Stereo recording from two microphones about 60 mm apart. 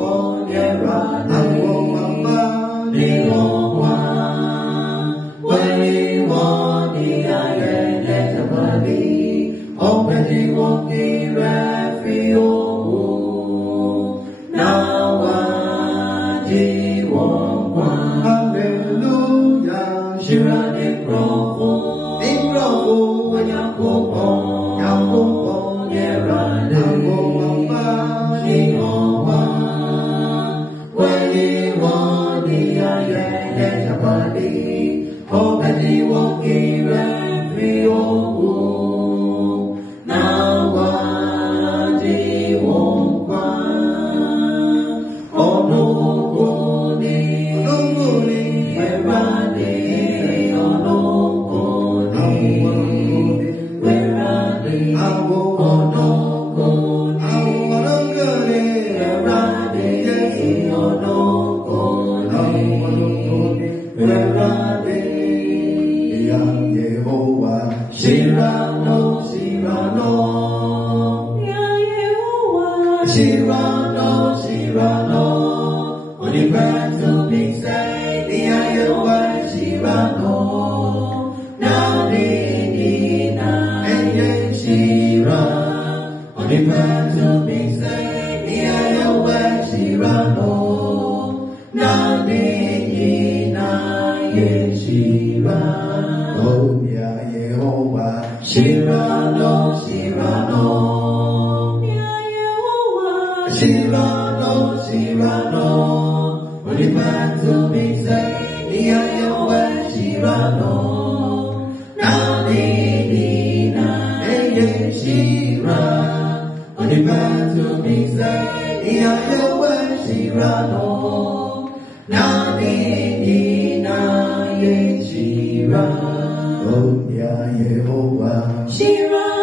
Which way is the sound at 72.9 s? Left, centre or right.
Left.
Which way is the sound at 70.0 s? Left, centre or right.
Right.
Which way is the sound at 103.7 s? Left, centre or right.
Left.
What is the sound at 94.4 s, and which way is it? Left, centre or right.
Music, left.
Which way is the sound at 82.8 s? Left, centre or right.
Left.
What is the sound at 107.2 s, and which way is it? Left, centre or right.
Music, right.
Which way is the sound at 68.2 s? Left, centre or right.
Left.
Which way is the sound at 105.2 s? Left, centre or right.
Right.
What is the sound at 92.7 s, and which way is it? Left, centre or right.
Chant, left.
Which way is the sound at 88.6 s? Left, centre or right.
Right.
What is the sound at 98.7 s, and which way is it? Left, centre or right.
Music, right.